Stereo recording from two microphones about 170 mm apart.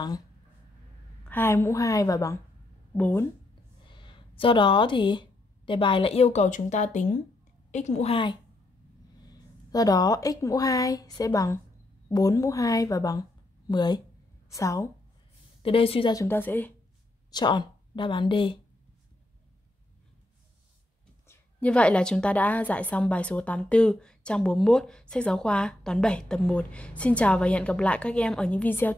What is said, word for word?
bằng hai mũ hai và bằng bốn. Do đó thì đề bài lại yêu cầu chúng ta tính x mũ hai. Do đó x mũ hai sẽ bằng bốn mũ hai và bằng mười sáu. Từ đây suy ra chúng ta sẽ chọn đáp án D. Như vậy là chúng ta đã giải xong bài số tám mươi tư, trang bốn mươi mốt, sách giáo khoa toán bảy tập một. Xin chào và hẹn gặp lại các em ở những video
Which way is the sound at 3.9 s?
30° left (ahead or behind).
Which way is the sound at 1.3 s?
15° left (ahead or behind).